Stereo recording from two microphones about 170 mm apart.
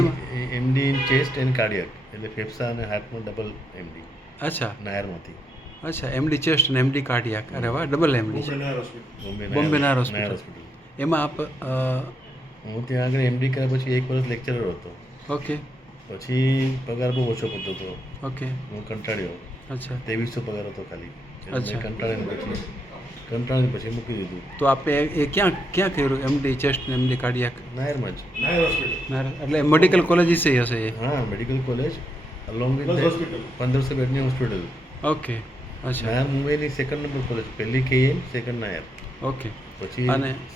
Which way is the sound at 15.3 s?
10° left (ahead or behind).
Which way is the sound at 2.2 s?
20° left (ahead or behind).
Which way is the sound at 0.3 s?
20° left (ahead or behind).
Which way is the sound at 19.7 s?
10° left (ahead or behind).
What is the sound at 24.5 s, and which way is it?
A man's voice, 10° left (ahead or behind).